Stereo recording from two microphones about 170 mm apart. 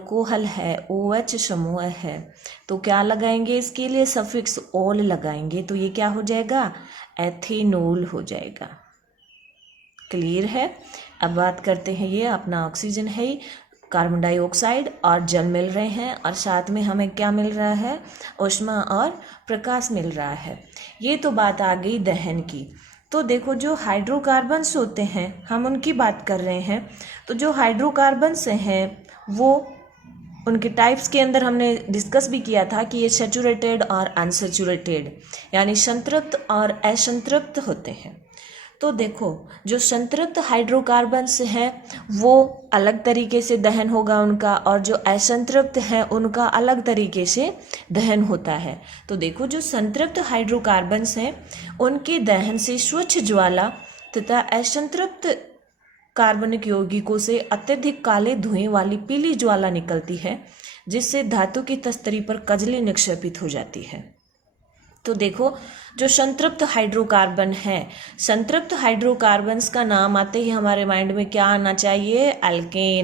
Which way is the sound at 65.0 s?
35° right (ahead or behind).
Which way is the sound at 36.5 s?
25° right (ahead or behind).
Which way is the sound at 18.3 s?
20° right (ahead or behind).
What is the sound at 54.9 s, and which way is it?
A woman's voice, 25° right (ahead or behind).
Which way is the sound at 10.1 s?
25° right (ahead or behind).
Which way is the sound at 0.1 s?
20° right (ahead or behind).